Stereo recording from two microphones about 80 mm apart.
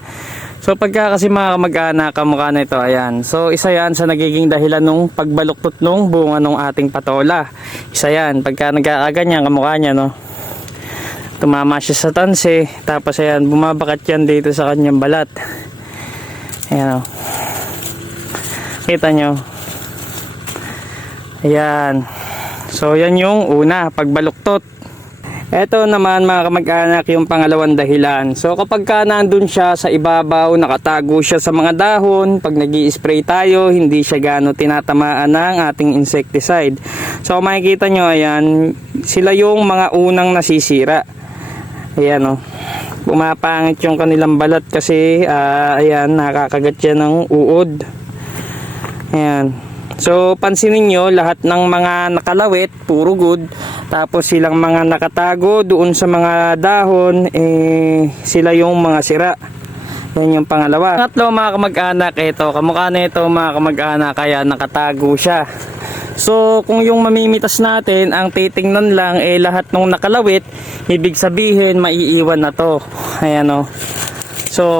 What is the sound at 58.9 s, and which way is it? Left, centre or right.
Speech, right.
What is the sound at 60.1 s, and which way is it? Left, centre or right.
Speech, right.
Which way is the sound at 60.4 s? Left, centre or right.
Right.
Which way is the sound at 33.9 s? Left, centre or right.
Centre.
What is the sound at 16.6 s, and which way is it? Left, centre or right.
Speech, centre.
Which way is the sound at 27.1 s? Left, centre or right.
Centre.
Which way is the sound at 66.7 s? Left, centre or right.
Right.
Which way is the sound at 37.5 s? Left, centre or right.
Centre.